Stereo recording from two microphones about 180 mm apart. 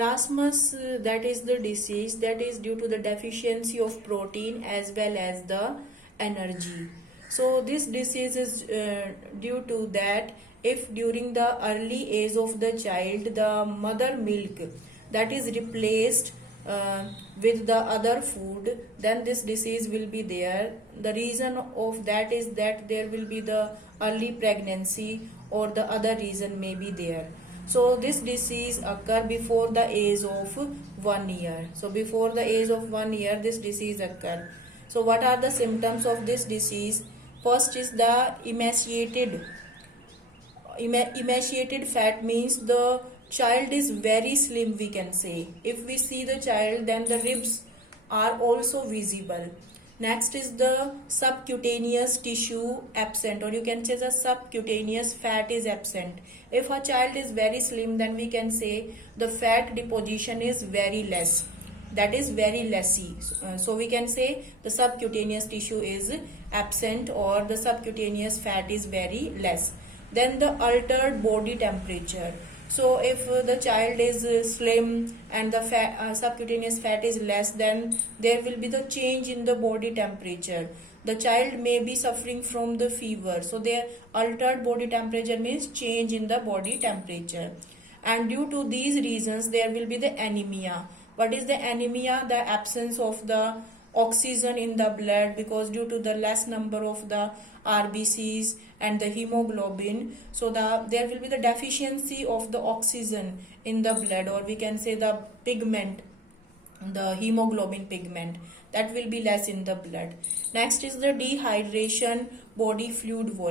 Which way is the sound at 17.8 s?
50° right (ahead or behind).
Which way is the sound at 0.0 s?
45° right (ahead or behind).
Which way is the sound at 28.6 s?
50° right (ahead or behind).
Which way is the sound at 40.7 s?
50° right (ahead or behind).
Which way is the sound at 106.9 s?
45° right (ahead or behind).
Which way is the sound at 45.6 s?
50° right (ahead or behind).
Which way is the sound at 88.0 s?
45° right (ahead or behind).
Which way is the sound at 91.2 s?
45° right (ahead or behind).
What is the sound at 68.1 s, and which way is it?
A woman's voice, 50° right (ahead or behind).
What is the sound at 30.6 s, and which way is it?
Speech, 45° right (ahead or behind).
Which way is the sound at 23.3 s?
45° right (ahead or behind).